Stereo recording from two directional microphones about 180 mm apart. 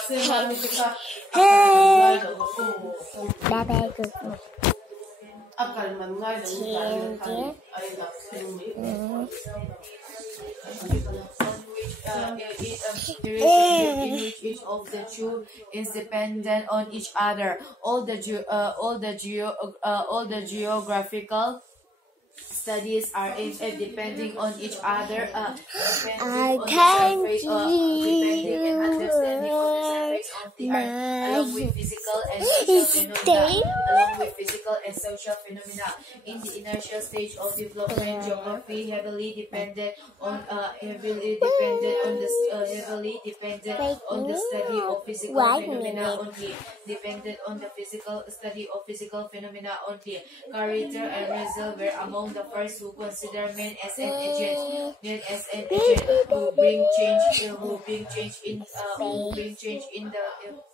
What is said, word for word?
Each of the two is dependent on each other. All the ge uh, all the geo uh, all the geographical studies are aimed at depending on each other, uh, depending on the surface, uh, depending and understanding on the surface of the earth, along with physical and social phenomena, along with physical and social phenomena. In the initial stage of development, geography heavily dependent on uh, heavily dependent on the uh, heavily dependent on the study of physical phenomena only, dependent on the physical study of physical phenomena only. Carter and Russell were among the first who consider man as an agent, man as an agent who bring change, who bring change in, uh, who bring change in the. Uh,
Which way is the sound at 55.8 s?
15° right (ahead or behind).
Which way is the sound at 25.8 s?
15° right (ahead or behind).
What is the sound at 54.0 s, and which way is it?
Music, 15° right (ahead or behind).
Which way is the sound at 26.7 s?
Centre (ahead or behind).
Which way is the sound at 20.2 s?
10° right (ahead or behind).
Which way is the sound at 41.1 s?
20° right (ahead or behind).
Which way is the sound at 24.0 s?
5° right (ahead or behind).